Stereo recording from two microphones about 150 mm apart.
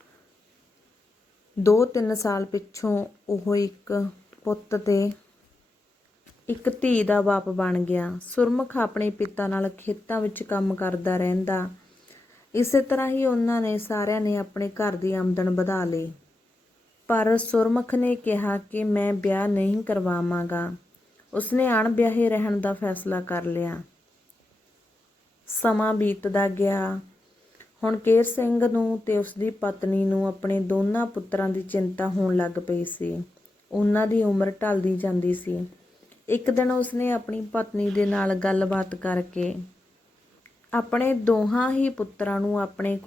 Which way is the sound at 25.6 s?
10° left (ahead or behind).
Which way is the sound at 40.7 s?
10° left (ahead or behind).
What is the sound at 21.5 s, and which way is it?
Speech, 10° left (ahead or behind).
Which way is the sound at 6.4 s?
15° left (ahead or behind).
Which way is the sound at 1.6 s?
20° left (ahead or behind).